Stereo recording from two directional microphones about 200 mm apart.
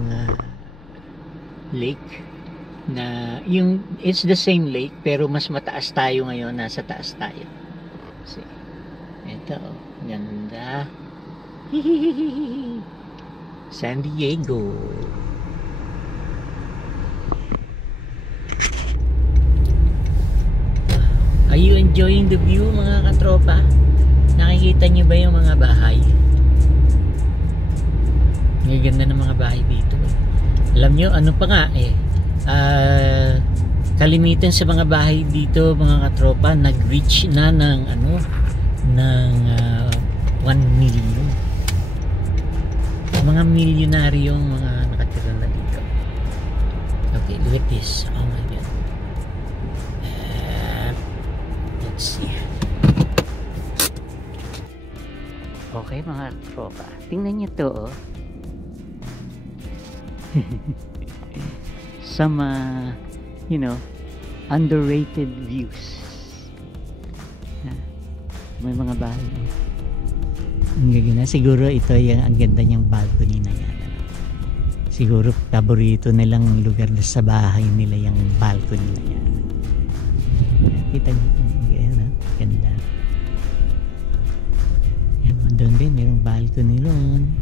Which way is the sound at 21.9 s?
30° right (ahead or behind).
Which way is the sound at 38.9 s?
25° right (ahead or behind).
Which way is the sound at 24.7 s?
30° right (ahead or behind).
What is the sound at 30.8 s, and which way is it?
Speech, 25° right (ahead or behind).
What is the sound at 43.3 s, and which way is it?
Speech, 30° right (ahead or behind).